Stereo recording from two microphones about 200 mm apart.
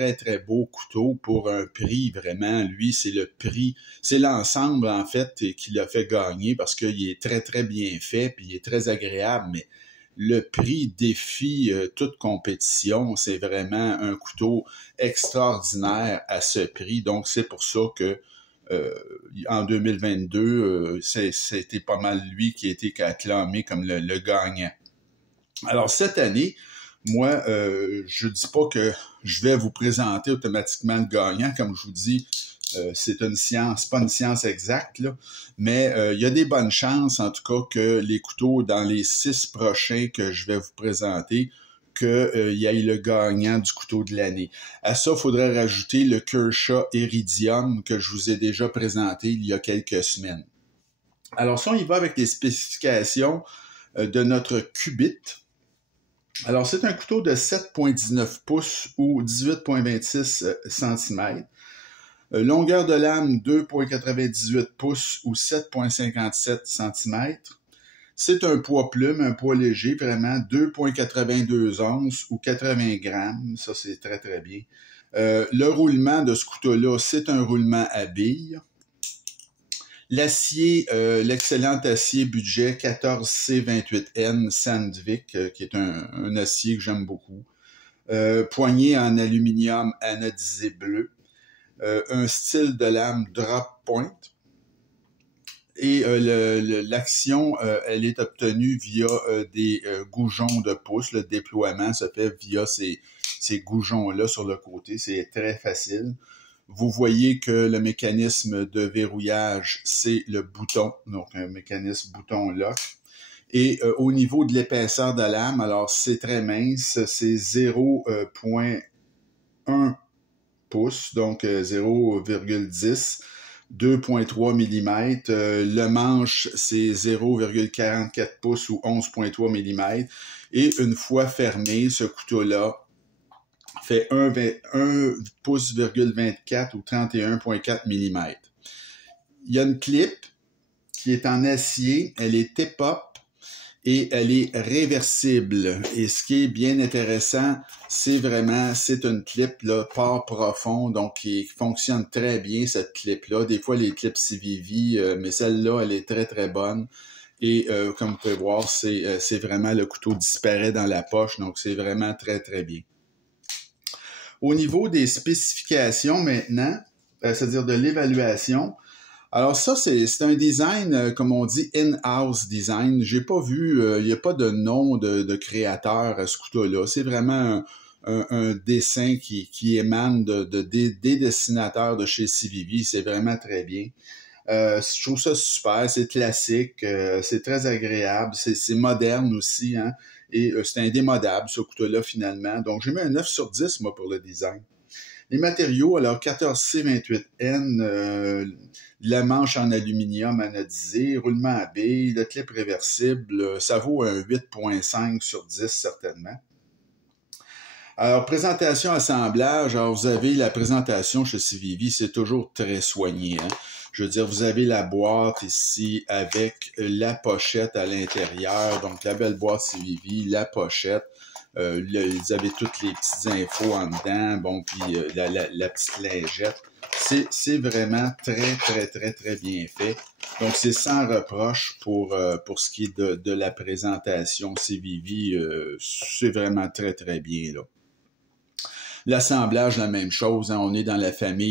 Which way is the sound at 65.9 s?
30° right (ahead or behind).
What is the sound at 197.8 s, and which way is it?
Speech, 45° right (ahead or behind).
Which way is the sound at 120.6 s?
40° right (ahead or behind).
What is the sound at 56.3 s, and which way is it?
Speech, 45° right (ahead or behind).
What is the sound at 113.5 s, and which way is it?
Speech, 35° right (ahead or behind).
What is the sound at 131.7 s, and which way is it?
Speech, 35° right (ahead or behind).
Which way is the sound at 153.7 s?
30° right (ahead or behind).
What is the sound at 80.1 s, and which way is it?
Speech, 35° right (ahead or behind).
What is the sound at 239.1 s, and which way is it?
Speech, 30° right (ahead or behind).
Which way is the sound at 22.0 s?
35° right (ahead or behind).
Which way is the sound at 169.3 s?
30° right (ahead or behind).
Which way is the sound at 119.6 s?
40° right (ahead or behind).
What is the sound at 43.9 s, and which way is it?
Speech, 50° right (ahead or behind).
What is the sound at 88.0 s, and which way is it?
Speech, 45° right (ahead or behind).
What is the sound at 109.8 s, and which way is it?
Speech, 30° right (ahead or behind).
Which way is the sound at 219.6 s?
25° right (ahead or behind).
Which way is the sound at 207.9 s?
40° right (ahead or behind).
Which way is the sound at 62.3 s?
35° right (ahead or behind).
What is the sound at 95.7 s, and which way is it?
Speech, 40° right (ahead or behind).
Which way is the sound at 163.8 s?
40° right (ahead or behind).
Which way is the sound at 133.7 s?
35° right (ahead or behind).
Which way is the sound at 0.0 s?
30° right (ahead or behind).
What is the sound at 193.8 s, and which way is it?
Speech, 45° right (ahead or behind).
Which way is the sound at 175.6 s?
30° right (ahead or behind).